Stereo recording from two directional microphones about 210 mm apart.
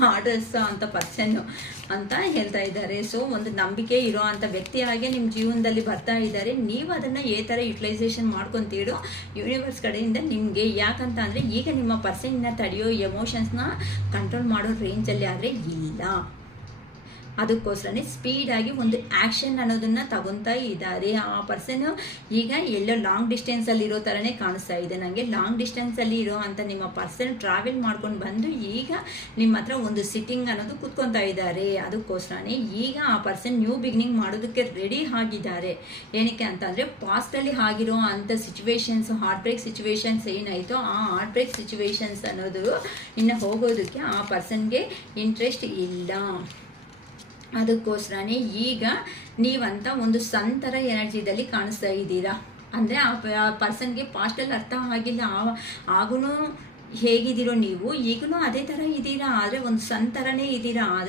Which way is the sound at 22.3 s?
50° left (ahead or behind).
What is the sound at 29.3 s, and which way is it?
A woman's voice, 50° left (ahead or behind).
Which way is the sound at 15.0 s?
50° left (ahead or behind).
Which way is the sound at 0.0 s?
50° left (ahead or behind).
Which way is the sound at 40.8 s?
50° left (ahead or behind).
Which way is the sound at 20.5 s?
50° left (ahead or behind).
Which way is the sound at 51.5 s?
50° left (ahead or behind).